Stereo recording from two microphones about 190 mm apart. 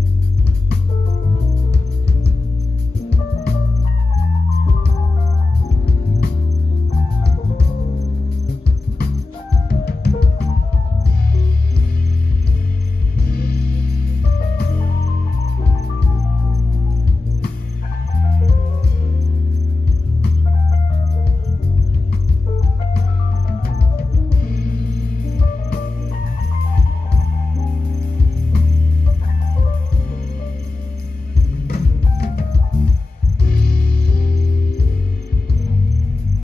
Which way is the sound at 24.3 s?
55° left (ahead or behind).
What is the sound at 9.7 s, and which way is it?
Music, 55° left (ahead or behind).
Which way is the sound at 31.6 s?
50° left (ahead or behind).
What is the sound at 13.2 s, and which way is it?
Music, 50° left (ahead or behind).